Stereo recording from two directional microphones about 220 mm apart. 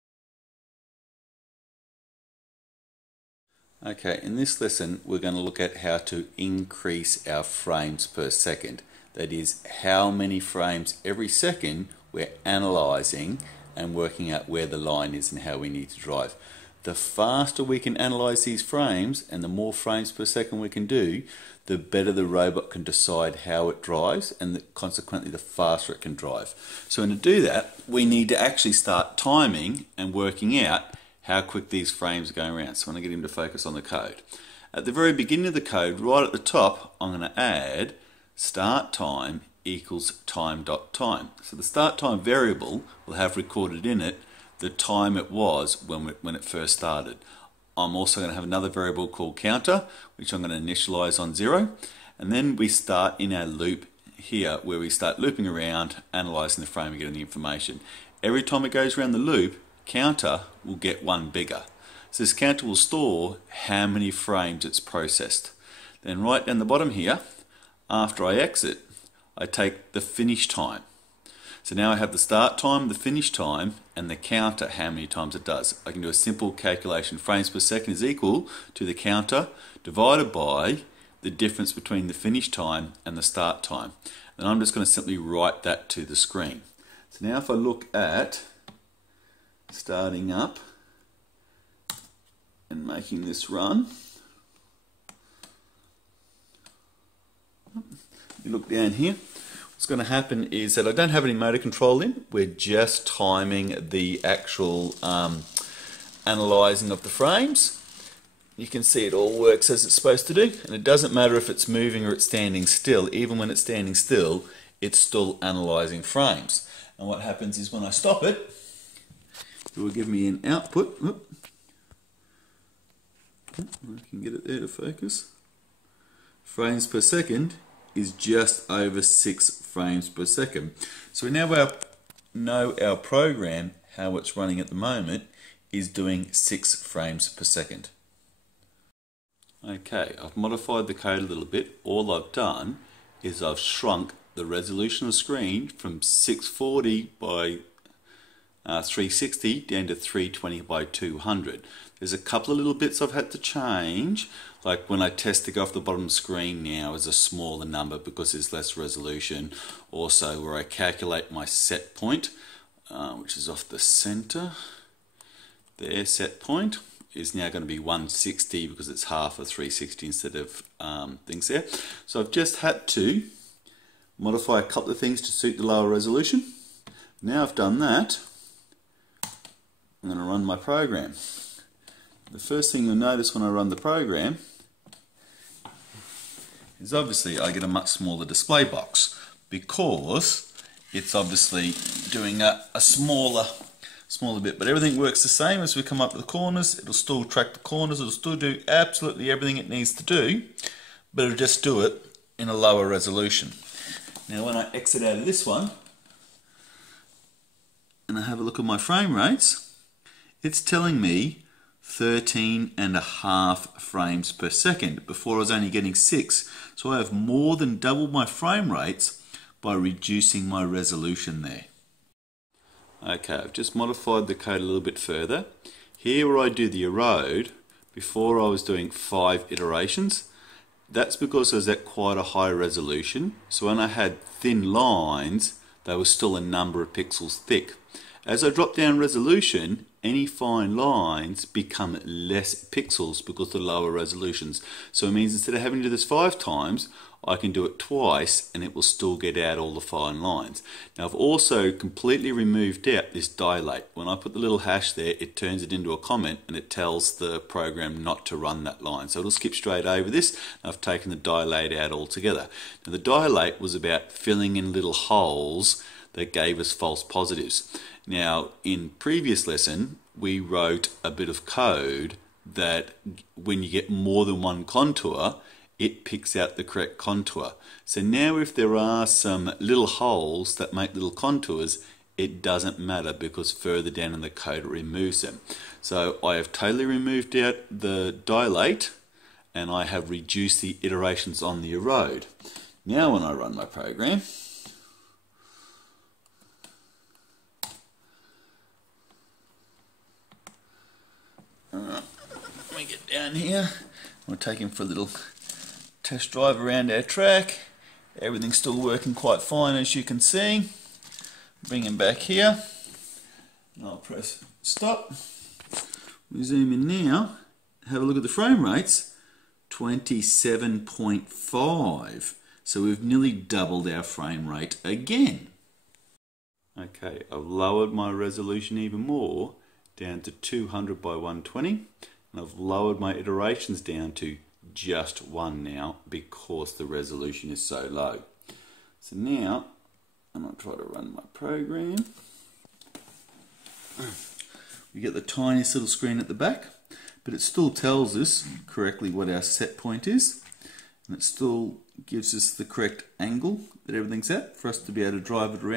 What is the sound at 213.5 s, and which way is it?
Speech, 5° right (ahead or behind).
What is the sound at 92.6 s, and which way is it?
Speech, 20° right (ahead or behind).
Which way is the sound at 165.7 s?
5° left (ahead or behind).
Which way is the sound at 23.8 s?
10° left (ahead or behind).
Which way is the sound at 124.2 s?
Centre (ahead or behind).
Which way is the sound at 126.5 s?
Centre (ahead or behind).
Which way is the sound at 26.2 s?
20° left (ahead or behind).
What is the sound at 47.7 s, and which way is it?
Speech, 5° left (ahead or behind).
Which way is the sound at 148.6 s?
5° left (ahead or behind).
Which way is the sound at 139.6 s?
5° left (ahead or behind).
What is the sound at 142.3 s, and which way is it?
Speech, 5° left (ahead or behind).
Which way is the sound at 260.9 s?
Centre (ahead or behind).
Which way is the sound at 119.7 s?
5° left (ahead or behind).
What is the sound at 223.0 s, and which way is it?
Speech, centre (ahead or behind).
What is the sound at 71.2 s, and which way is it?
Speech, centre (ahead or behind).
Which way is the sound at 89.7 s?
15° right (ahead or behind).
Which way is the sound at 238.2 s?
Centre (ahead or behind).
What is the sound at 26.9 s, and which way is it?
Speech, 5° left (ahead or behind).